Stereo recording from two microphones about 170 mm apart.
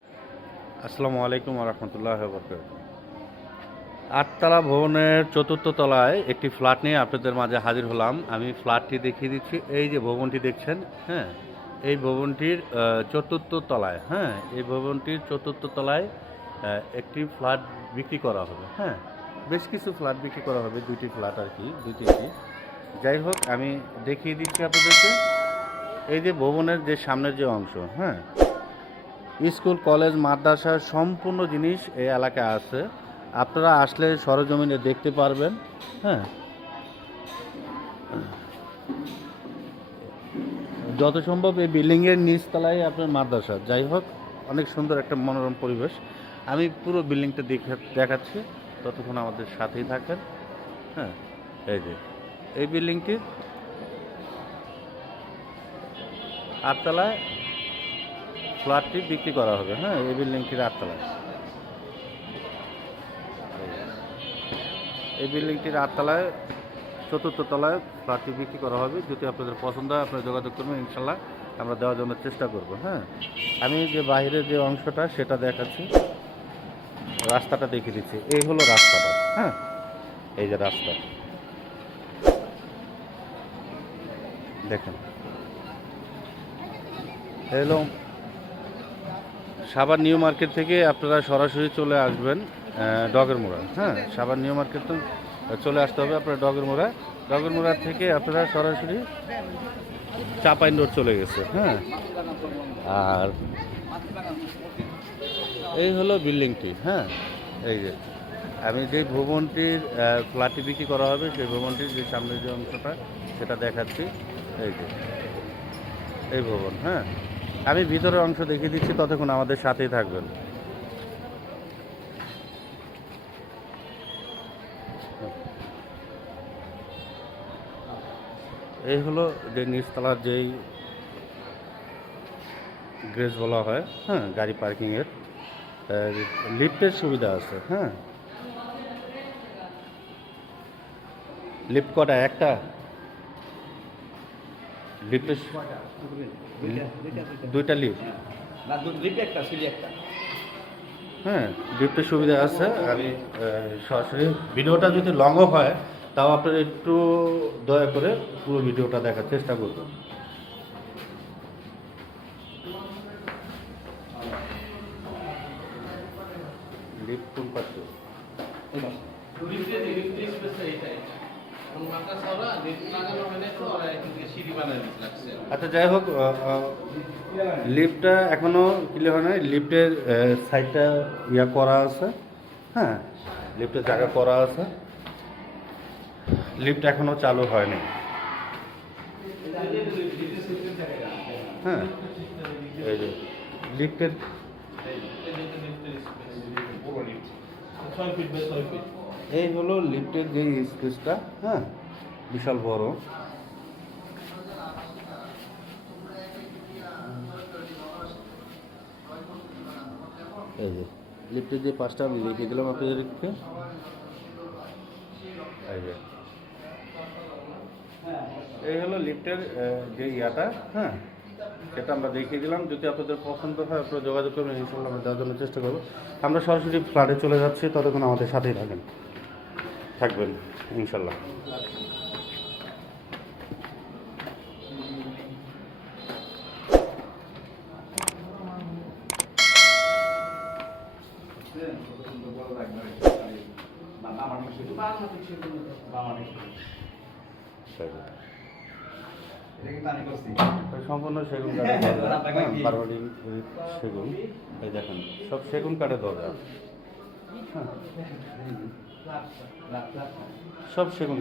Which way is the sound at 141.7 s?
5° left (ahead or behind).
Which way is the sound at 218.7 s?
10° left (ahead or behind).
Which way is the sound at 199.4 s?
35° left (ahead or behind).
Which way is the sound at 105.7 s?
35° left (ahead or behind).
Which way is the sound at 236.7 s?
Centre (ahead or behind).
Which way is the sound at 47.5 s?
10° right (ahead or behind).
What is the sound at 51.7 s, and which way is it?
A man's voice, 10° left (ahead or behind).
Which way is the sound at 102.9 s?
30° left (ahead or behind).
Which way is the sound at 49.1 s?
5° left (ahead or behind).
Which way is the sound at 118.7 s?
20° left (ahead or behind).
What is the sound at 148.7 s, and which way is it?
A man's voice, 30° right (ahead or behind).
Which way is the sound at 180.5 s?
15° left (ahead or behind).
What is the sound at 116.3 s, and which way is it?
Speech, 15° left (ahead or behind).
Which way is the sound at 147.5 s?
5° left (ahead or behind).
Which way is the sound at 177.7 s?
10° left (ahead or behind).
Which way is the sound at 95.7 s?
Centre (ahead or behind).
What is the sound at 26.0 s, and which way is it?
Speech, 10° left (ahead or behind).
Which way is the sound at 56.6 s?
15° left (ahead or behind).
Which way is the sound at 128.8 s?
15° left (ahead or behind).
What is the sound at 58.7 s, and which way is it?
A man's voice, 15° left (ahead or behind).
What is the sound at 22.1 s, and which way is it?
Speech, centre (ahead or behind).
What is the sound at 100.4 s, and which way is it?
Speech, 50° left (ahead or behind).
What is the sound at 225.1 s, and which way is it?
A man's voice, 25° left (ahead or behind).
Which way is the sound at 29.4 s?
30° left (ahead or behind).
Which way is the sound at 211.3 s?
25° left (ahead or behind).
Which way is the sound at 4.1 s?
10° left (ahead or behind).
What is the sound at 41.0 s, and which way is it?
Speech, 30° left (ahead or behind).